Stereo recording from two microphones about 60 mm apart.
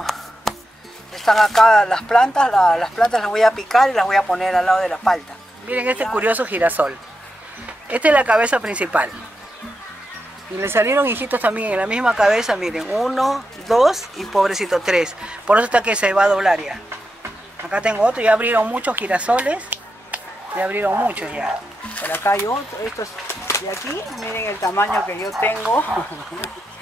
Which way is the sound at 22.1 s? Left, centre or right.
Left.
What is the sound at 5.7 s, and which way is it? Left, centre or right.
Speech, right.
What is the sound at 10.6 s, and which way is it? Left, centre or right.
Speech, right.